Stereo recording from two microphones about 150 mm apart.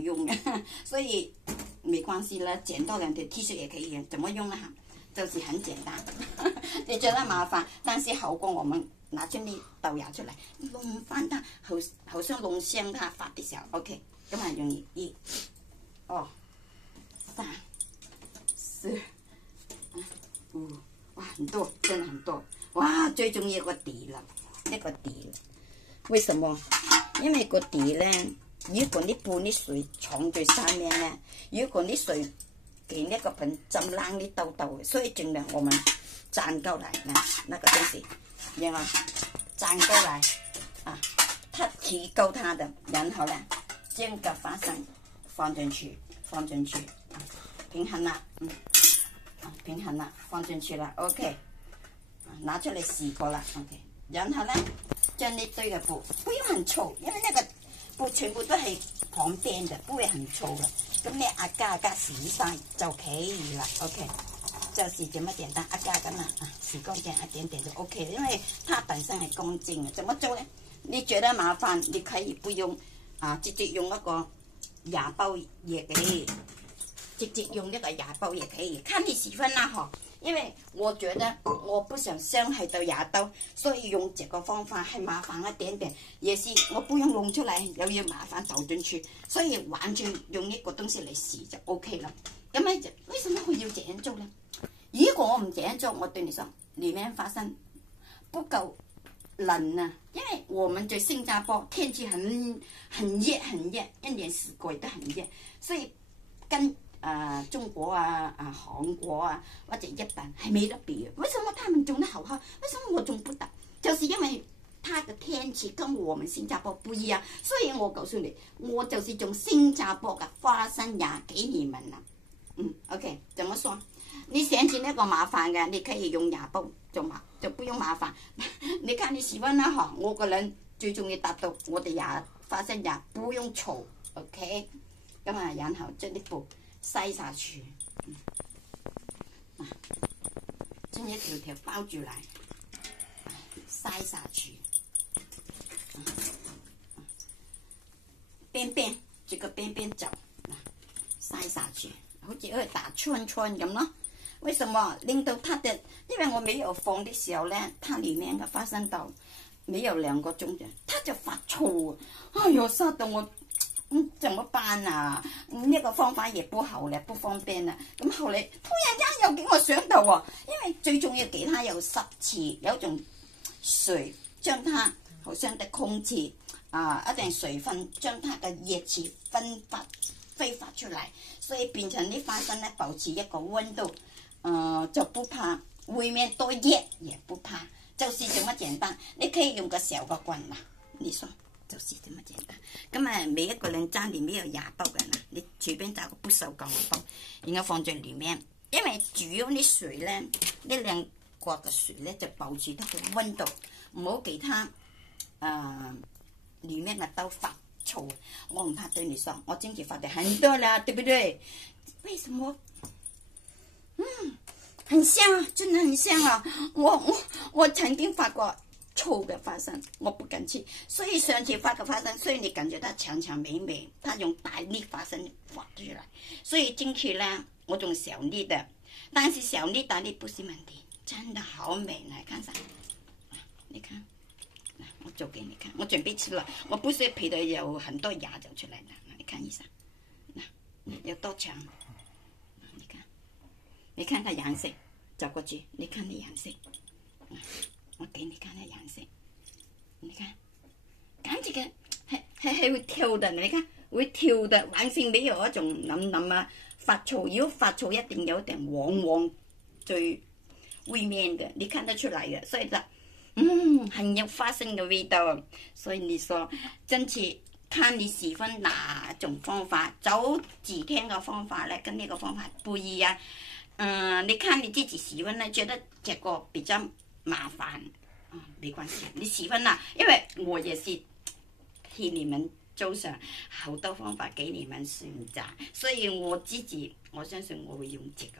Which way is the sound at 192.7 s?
Centre (ahead or behind).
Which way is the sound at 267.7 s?
20° left (ahead or behind).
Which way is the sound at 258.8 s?
20° left (ahead or behind).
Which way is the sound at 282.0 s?
5° right (ahead or behind).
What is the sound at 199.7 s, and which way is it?
A woman's voice, 5° left (ahead or behind).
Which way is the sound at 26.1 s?
75° left (ahead or behind).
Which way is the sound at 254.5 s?
50° left (ahead or behind).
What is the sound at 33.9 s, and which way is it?
Speech, 5° left (ahead or behind).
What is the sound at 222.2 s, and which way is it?
A woman's voice, 15° left (ahead or behind).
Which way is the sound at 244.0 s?
50° left (ahead or behind).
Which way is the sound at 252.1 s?
20° left (ahead or behind).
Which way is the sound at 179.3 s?
15° left (ahead or behind).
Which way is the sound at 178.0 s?
5° right (ahead or behind).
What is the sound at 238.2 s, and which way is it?
Speech, 15° left (ahead or behind).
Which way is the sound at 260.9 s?
20° left (ahead or behind).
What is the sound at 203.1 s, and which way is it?
Speech, 20° left (ahead or behind).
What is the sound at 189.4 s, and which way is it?
Speech, centre (ahead or behind).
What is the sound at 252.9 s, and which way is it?
A woman's voice, 50° left (ahead or behind).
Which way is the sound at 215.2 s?
15° left (ahead or behind).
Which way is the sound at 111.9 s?
20° right (ahead or behind).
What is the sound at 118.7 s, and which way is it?
Speech, 30° right (ahead or behind).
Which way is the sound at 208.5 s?
15° left (ahead or behind).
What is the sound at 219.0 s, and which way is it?
Speech, 20° left (ahead or behind).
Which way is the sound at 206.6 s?
20° left (ahead or behind).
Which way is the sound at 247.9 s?
20° left (ahead or behind).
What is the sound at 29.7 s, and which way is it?
Speech, 20° left (ahead or behind).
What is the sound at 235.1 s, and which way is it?
Speech, 25° left (ahead or behind).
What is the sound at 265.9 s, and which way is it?
Speech, 10° left (ahead or behind).